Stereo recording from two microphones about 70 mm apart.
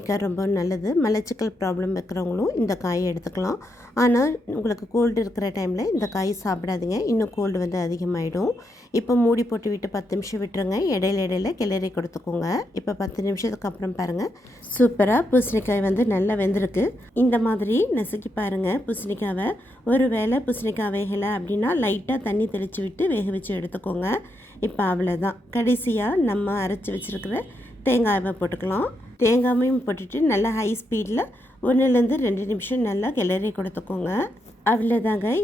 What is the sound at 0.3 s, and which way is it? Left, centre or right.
A woman's voice, left.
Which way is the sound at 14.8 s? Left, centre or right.
Left.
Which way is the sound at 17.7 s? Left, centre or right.
Left.